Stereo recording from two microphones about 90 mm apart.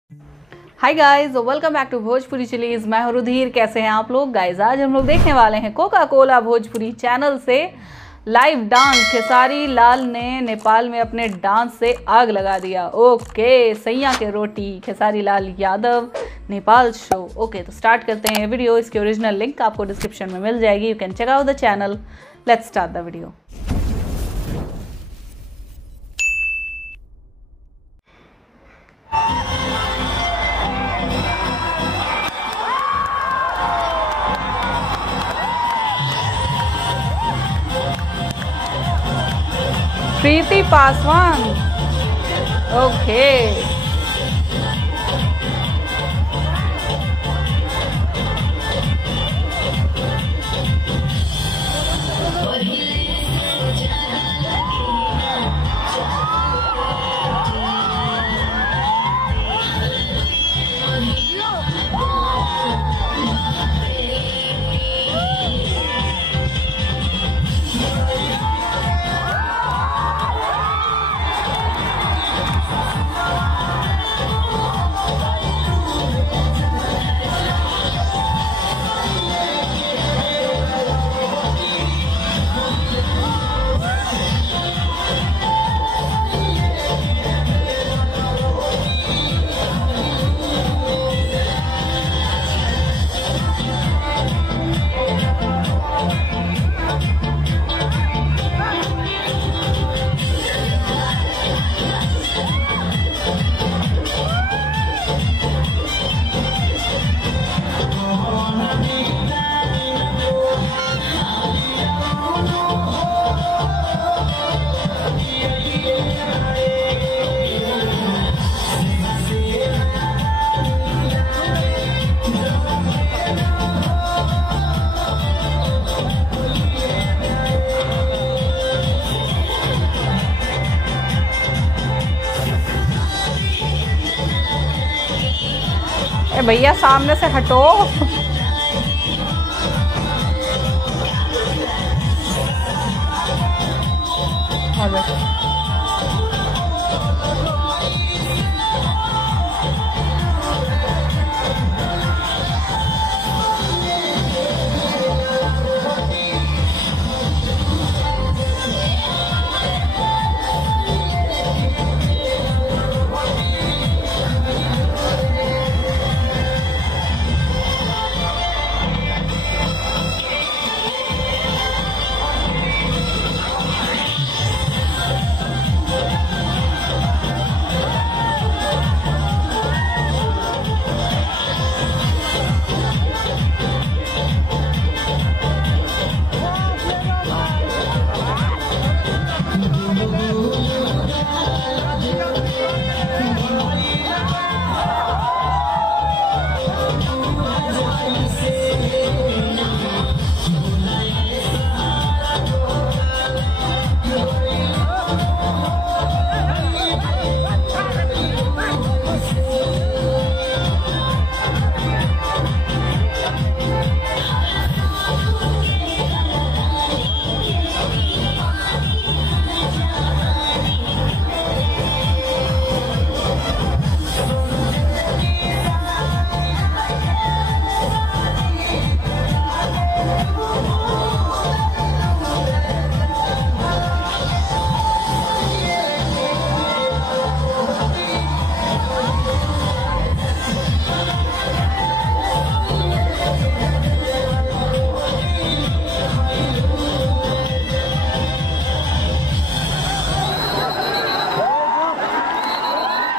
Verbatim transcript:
Hi guys, welcome back to Bhojpuri chillies. मैं हूं रुधिर। कैसे हैं आप लोग गाइस? आज हम लोग देखने वाले हैं कोका कोला भोजपुरी चैनल से लाइव डांस। खेसारी लाल ने नेपाल में अपने डांस से आग लगा दिया। ओके, सैया के रोटी, खेसारी लाल यादव नेपाल शो। ओके, तो स्टार्ट करते हैं वीडियो। इसकी ओरिजिनल लिंक आपको डिस्क्रिप्शन में मिल जाएगी। You can check out the channel. Let's start the video. Preeti Paswan. Okay, भैया सामने से हटो।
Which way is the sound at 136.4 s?
Centre (ahead or behind).